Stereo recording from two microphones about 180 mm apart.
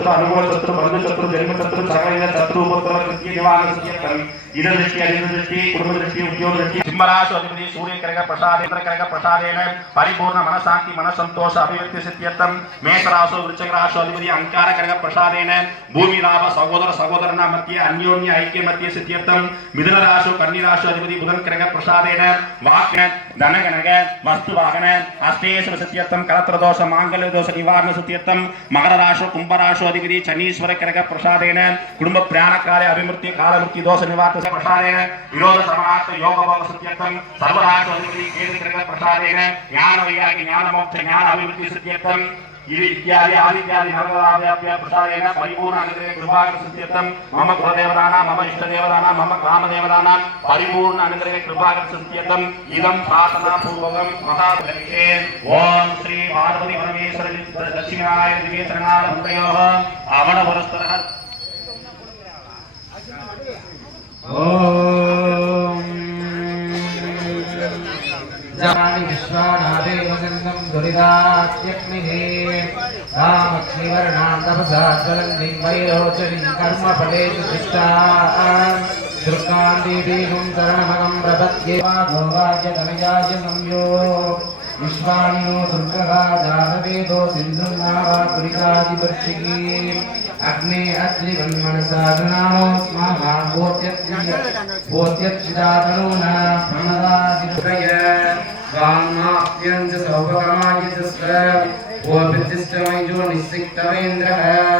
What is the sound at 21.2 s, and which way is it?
A man's voice, 75° right (ahead or behind).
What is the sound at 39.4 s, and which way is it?
A man's voice, 60° right (ahead or behind).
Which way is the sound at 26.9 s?
60° right (ahead or behind).